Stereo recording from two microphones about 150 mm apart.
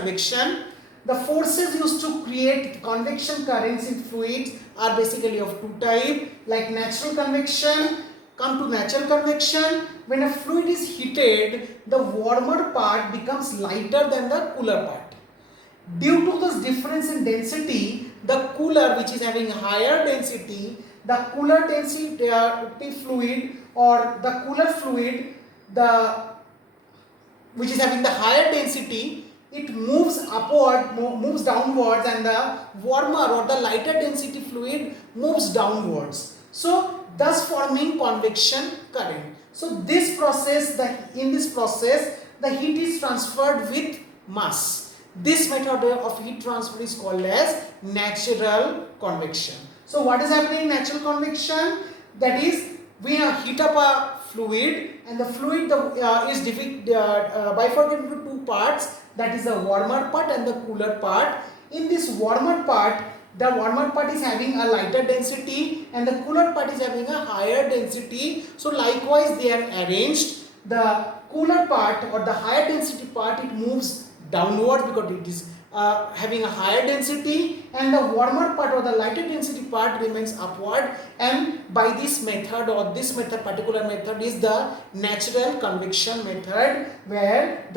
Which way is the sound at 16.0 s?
25° left (ahead or behind).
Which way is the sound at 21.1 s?
20° left (ahead or behind).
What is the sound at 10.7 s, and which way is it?
A woman's voice, 30° left (ahead or behind).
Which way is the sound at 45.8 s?
30° left (ahead or behind).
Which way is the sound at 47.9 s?
30° left (ahead or behind).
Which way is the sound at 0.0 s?
30° left (ahead or behind).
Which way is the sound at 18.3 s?
30° left (ahead or behind).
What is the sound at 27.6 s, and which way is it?
A woman's voice, 25° left (ahead or behind).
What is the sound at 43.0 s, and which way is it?
A woman's voice, 25° left (ahead or behind).